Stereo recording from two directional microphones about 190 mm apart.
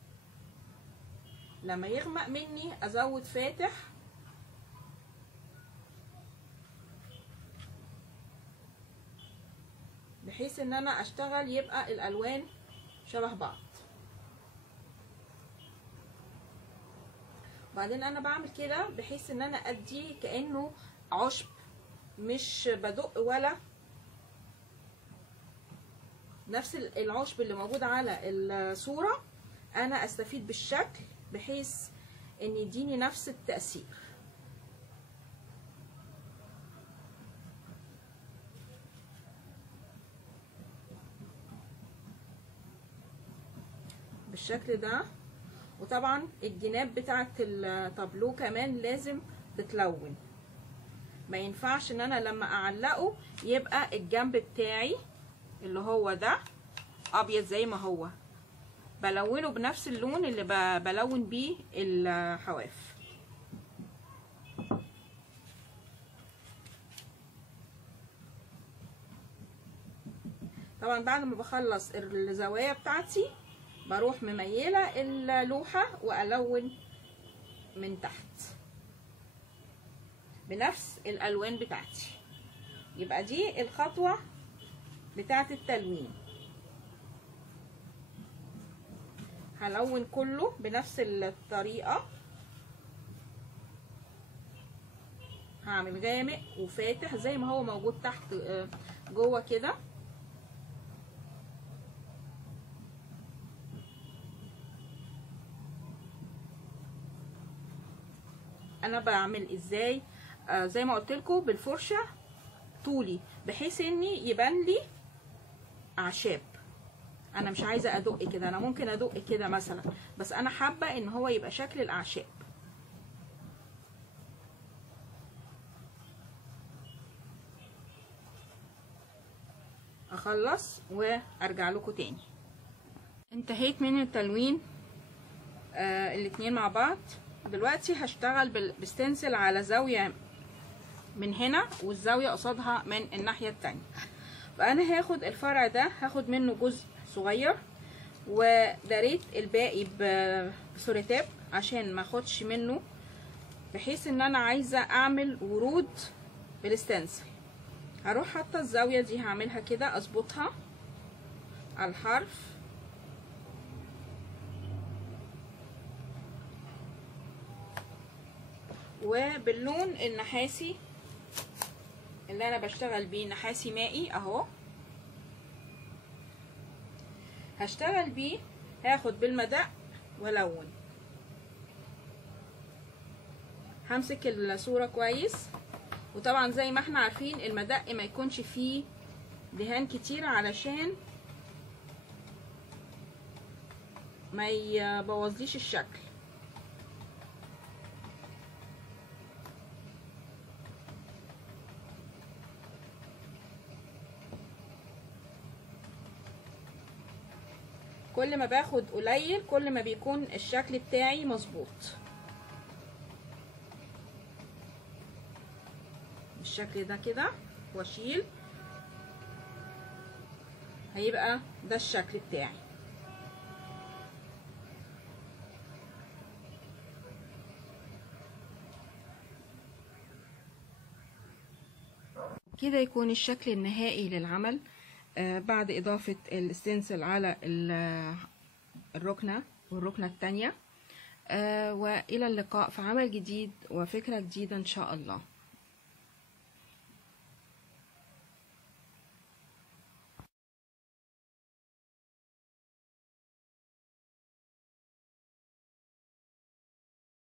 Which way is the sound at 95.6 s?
10° right (ahead or behind).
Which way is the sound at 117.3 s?
10° right (ahead or behind).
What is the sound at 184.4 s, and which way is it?
Speech, 5° right (ahead or behind).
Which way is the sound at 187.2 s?
Centre (ahead or behind).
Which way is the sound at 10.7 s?
20° right (ahead or behind).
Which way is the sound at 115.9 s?
10° right (ahead or behind).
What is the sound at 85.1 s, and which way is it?
A woman's voice, 10° right (ahead or behind).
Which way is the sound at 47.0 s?
15° right (ahead or behind).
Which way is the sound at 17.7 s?
25° right (ahead or behind).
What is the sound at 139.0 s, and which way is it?
A woman's voice, centre (ahead or behind).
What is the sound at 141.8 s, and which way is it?
Speech, 10° left (ahead or behind).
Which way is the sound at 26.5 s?
20° right (ahead or behind).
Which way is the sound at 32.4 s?
15° right (ahead or behind).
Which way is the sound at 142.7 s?
5° right (ahead or behind).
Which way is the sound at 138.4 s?
15° right (ahead or behind).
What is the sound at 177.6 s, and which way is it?
Speech, 5° left (ahead or behind).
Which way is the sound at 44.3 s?
15° right (ahead or behind).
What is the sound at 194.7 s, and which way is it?
Speech, 10° right (ahead or behind).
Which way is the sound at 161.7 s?
Centre (ahead or behind).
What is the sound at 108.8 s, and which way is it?
A woman's voice, 15° right (ahead or behind).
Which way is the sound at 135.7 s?
Centre (ahead or behind).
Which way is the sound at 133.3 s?
15° right (ahead or behind).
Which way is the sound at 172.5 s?
5° left (ahead or behind).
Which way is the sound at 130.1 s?
15° right (ahead or behind).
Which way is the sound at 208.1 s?
10° right (ahead or behind).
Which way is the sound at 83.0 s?
15° right (ahead or behind).